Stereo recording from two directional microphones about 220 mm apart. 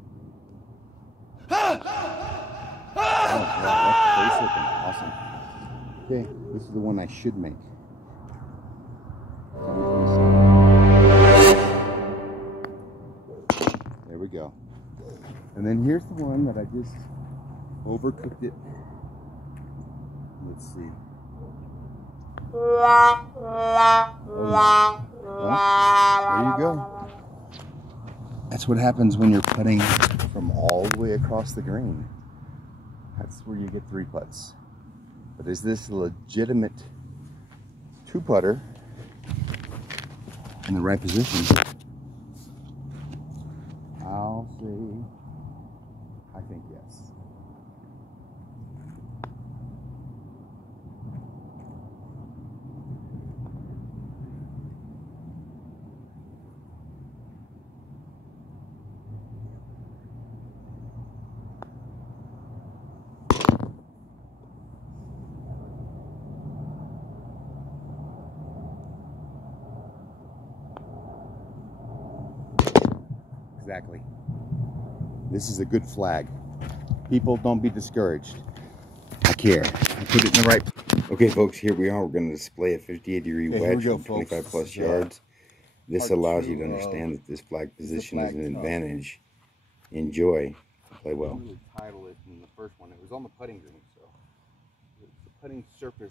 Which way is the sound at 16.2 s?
35° left (ahead or behind).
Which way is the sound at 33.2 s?
20° right (ahead or behind).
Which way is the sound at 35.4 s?
20° right (ahead or behind).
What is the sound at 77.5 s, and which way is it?
Speech, 10° right (ahead or behind).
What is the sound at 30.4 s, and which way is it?
Speech, 20° right (ahead or behind).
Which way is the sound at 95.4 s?
5° right (ahead or behind).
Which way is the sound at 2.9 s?
Centre (ahead or behind).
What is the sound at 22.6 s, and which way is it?
Music, centre (ahead or behind).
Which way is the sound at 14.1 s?
20° right (ahead or behind).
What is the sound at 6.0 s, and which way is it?
Speech, 30° right (ahead or behind).